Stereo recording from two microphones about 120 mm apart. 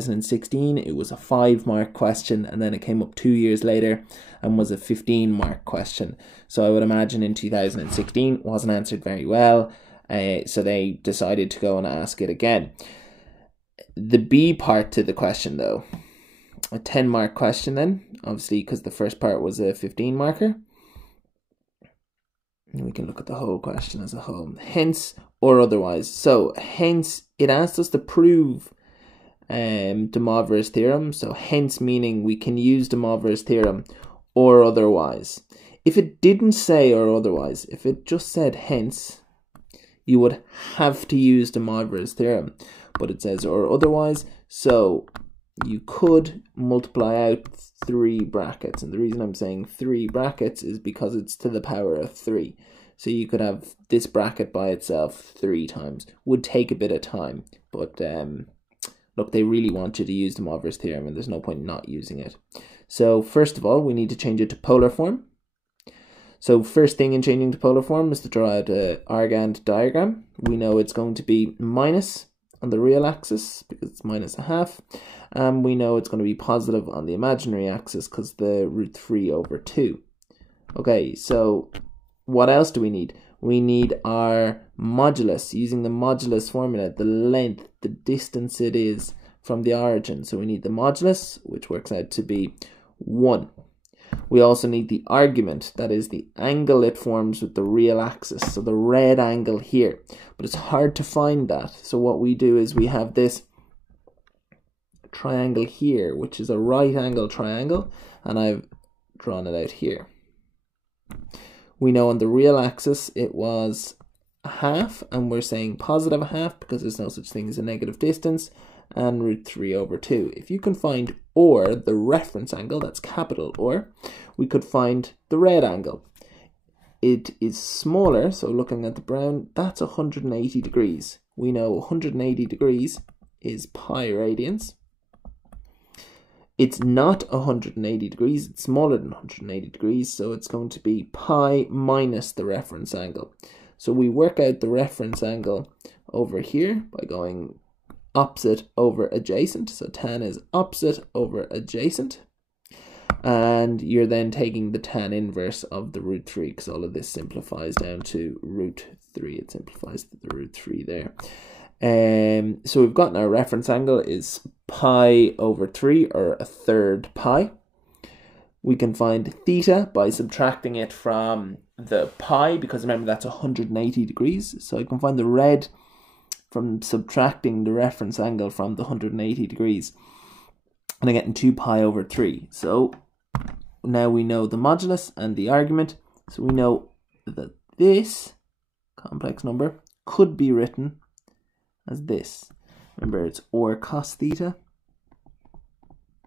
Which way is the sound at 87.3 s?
30° left (ahead or behind).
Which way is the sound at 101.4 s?
35° left (ahead or behind).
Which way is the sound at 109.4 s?
30° left (ahead or behind).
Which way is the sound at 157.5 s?
50° left (ahead or behind).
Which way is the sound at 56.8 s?
50° left (ahead or behind).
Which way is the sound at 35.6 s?
25° left (ahead or behind).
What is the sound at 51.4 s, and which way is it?
Speech, 35° left (ahead or behind).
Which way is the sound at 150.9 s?
20° left (ahead or behind).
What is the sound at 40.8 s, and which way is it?
Speech, 30° left (ahead or behind).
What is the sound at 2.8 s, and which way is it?
Speech, 30° left (ahead or behind).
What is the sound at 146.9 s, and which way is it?
Speech, 45° left (ahead or behind).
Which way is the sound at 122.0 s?
30° left (ahead or behind).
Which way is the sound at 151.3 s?
45° left (ahead or behind).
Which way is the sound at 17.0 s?
55° left (ahead or behind).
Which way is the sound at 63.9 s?
25° left (ahead or behind).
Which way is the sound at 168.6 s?
30° left (ahead or behind).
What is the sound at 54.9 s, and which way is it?
Speech, 30° left (ahead or behind).